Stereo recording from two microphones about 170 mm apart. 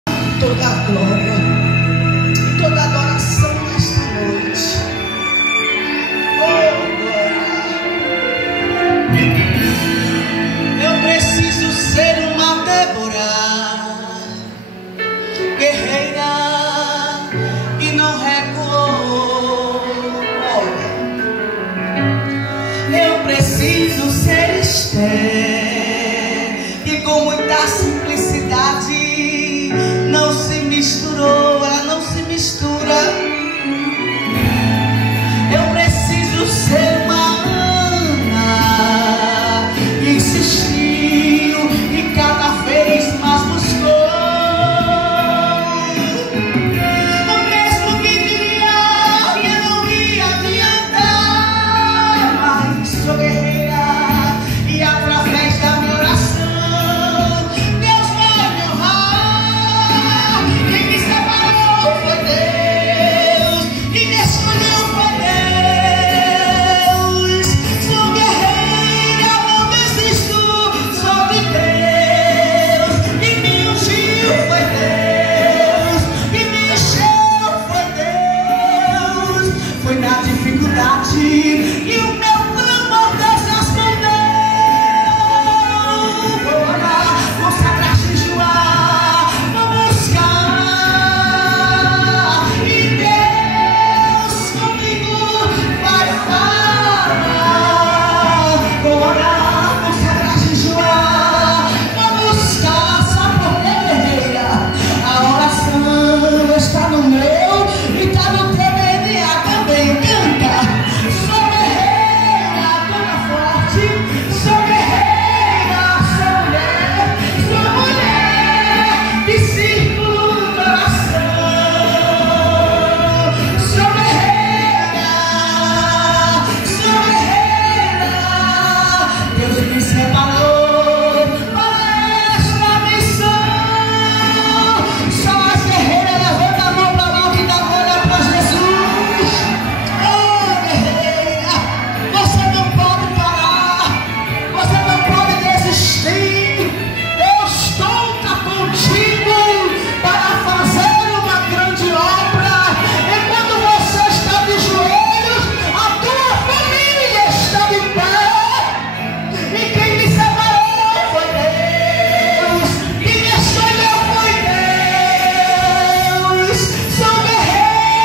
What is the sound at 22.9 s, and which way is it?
Music, 70° left (ahead or behind).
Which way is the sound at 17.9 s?
70° left (ahead or behind).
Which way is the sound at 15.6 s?
80° left.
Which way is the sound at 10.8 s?
90° left.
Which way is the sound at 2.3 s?
60° left (ahead or behind).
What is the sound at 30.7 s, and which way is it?
Music, 45° left (ahead or behind).